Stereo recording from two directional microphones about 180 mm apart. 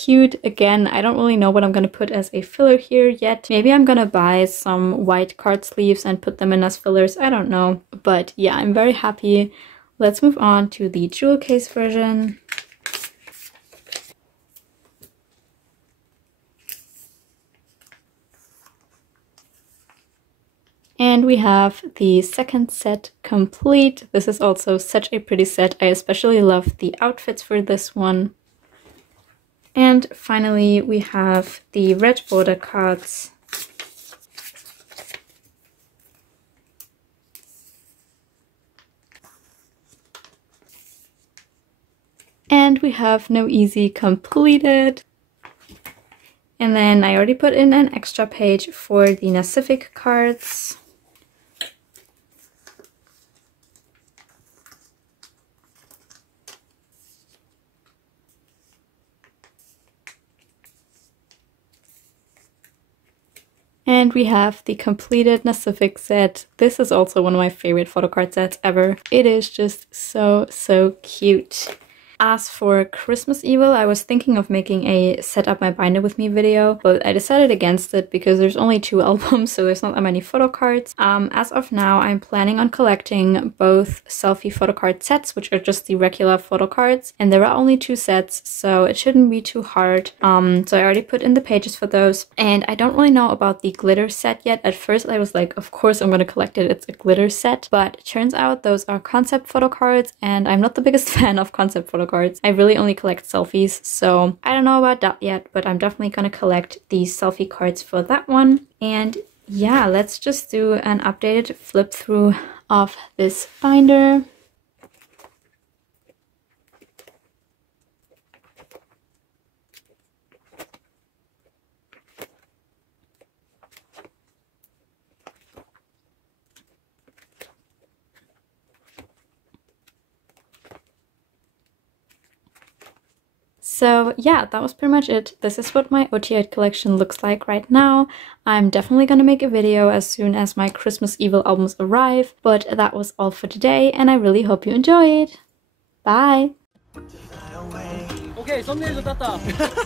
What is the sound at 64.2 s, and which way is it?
Speech, 40° right (ahead or behind).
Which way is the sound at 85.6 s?
45° right (ahead or behind).